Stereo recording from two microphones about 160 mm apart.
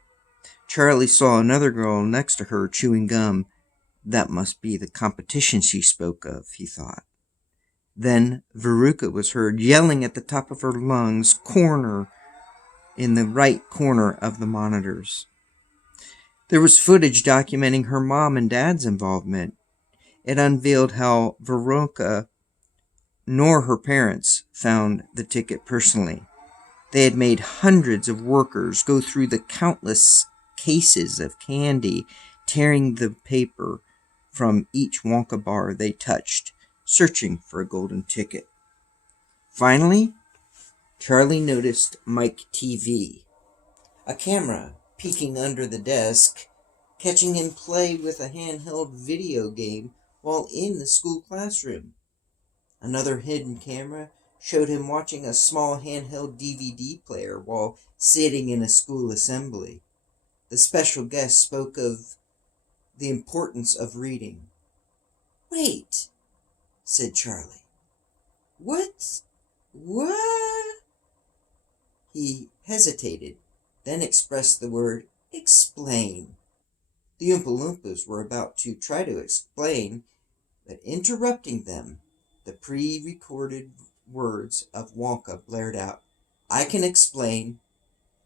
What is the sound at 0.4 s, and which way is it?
Speech, 5° right (ahead or behind).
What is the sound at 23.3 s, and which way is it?
Speech, centre (ahead or behind).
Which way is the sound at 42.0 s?
35° left (ahead or behind).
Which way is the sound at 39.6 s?
10° left (ahead or behind).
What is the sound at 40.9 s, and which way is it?
Speech, 30° left (ahead or behind).